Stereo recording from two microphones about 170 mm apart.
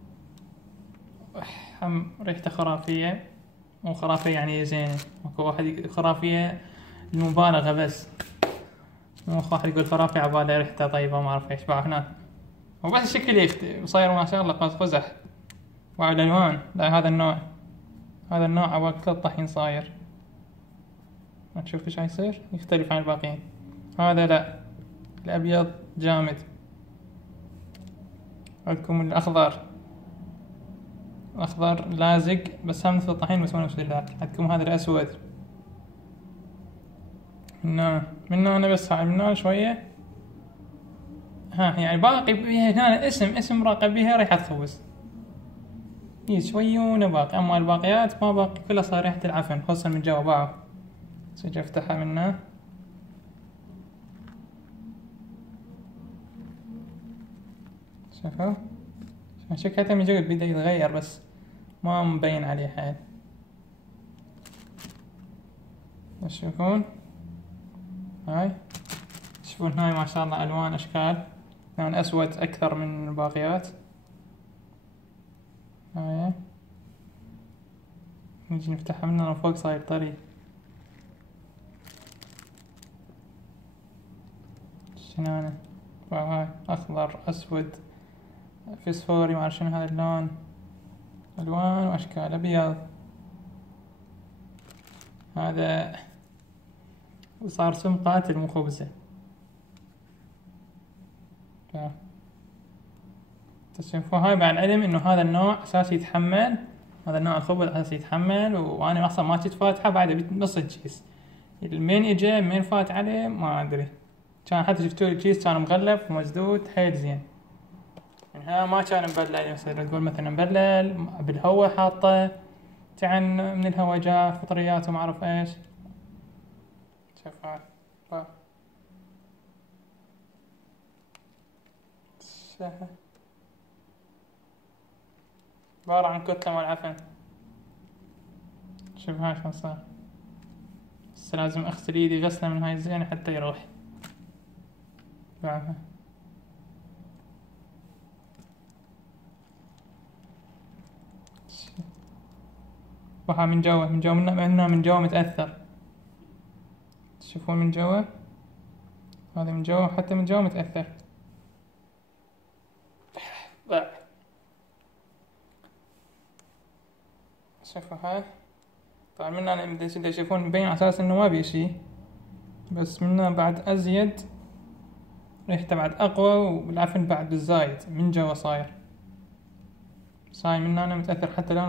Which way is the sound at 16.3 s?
25° right (ahead or behind).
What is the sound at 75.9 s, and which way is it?
Speech, 30° right (ahead or behind).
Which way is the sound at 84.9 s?
30° right (ahead or behind).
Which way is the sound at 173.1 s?
30° right (ahead or behind).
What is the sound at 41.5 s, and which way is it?
Speech, 30° right (ahead or behind).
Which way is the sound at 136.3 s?
30° right (ahead or behind).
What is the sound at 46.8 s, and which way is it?
A man's voice, 35° right (ahead or behind).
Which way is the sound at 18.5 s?
30° right (ahead or behind).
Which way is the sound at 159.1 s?
25° right (ahead or behind).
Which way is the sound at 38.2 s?
30° right (ahead or behind).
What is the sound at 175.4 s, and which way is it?
Speech, 35° right (ahead or behind).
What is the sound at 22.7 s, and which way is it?
Speech, 25° right (ahead or behind).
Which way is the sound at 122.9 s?
30° right (ahead or behind).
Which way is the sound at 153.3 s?
30° right (ahead or behind).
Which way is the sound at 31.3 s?
30° right (ahead or behind).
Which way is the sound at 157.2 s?
25° right (ahead or behind).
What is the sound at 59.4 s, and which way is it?
Speech, 30° right (ahead or behind).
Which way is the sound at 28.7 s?
30° right (ahead or behind).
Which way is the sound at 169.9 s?
25° right (ahead or behind).